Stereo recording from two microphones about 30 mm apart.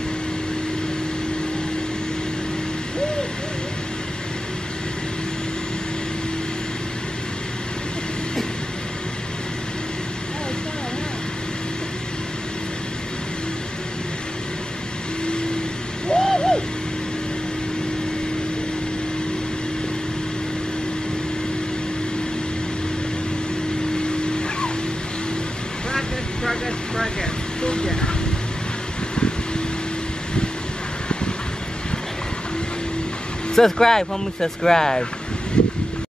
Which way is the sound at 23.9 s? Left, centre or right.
Left.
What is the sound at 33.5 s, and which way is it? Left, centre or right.
Speech, centre.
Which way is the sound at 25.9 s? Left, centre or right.
Left.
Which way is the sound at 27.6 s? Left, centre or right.
Left.